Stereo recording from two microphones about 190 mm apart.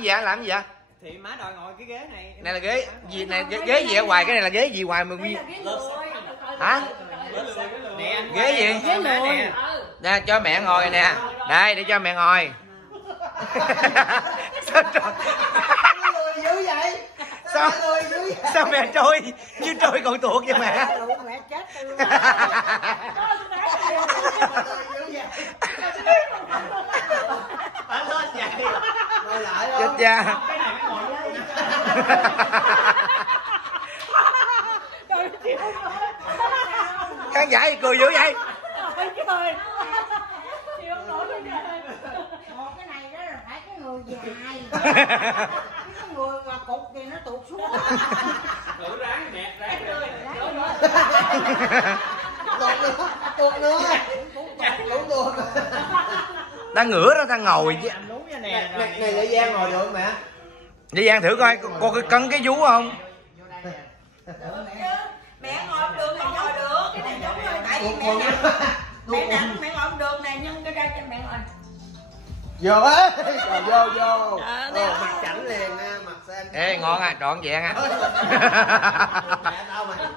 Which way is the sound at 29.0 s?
55° right (ahead or behind).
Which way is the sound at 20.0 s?
Centre (ahead or behind).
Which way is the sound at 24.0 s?
10° right (ahead or behind).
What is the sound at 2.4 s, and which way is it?
A man's voice, centre (ahead or behind).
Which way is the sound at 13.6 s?
5° right (ahead or behind).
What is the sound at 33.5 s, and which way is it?
Snicker, 35° right (ahead or behind).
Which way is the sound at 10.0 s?
Centre (ahead or behind).